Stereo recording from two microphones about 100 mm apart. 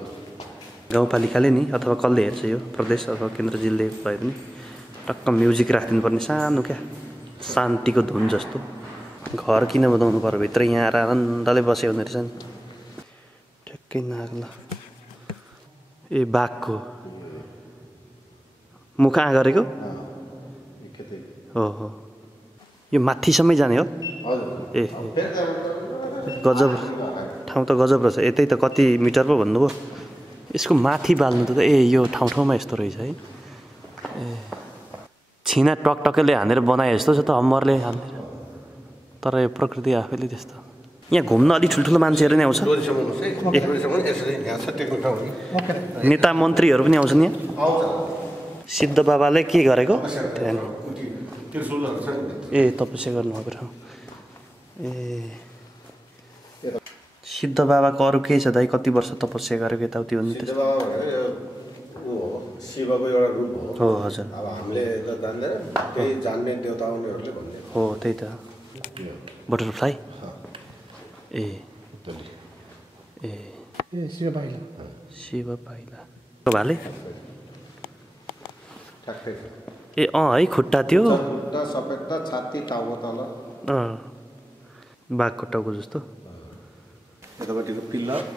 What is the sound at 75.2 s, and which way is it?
Speech, 5° left (ahead or behind).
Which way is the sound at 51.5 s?
15° right (ahead or behind).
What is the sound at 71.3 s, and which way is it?
Speech, 5° left (ahead or behind).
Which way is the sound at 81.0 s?
45° left (ahead or behind).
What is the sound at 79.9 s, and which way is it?
Speech, 5° left (ahead or behind).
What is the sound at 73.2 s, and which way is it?
Speech, 5° left (ahead or behind).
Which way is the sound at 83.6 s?
5° left (ahead or behind).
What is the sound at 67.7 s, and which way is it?
Speech, centre (ahead or behind).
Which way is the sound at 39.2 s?
5° right (ahead or behind).